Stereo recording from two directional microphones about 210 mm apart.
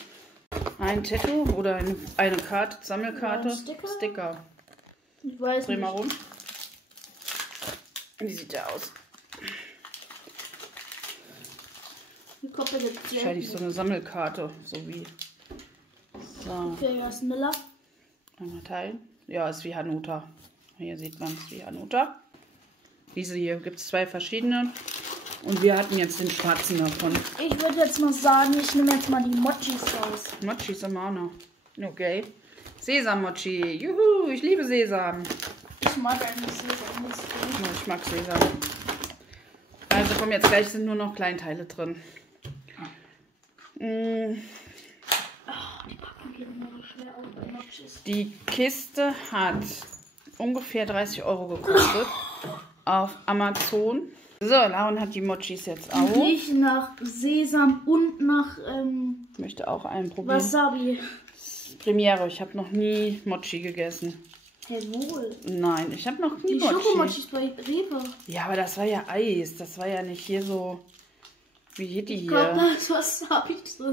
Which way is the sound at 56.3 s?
25° left (ahead or behind).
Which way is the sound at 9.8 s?
10° left (ahead or behind).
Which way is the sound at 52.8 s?
5° left (ahead or behind).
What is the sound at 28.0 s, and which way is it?
Speech, 20° left (ahead or behind).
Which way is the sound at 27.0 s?
40° right (ahead or behind).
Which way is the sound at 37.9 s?
10° right (ahead or behind).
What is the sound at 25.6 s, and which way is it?
Speech, 30° right (ahead or behind).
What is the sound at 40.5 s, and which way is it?
Speech, 5° left (ahead or behind).